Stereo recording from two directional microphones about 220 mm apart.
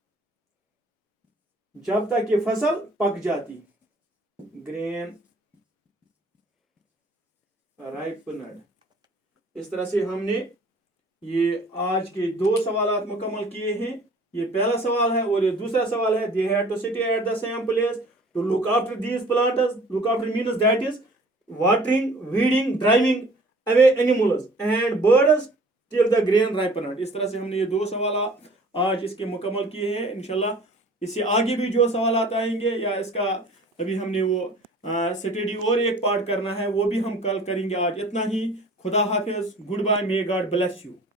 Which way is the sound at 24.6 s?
10° left (ahead or behind).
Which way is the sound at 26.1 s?
20° left (ahead or behind).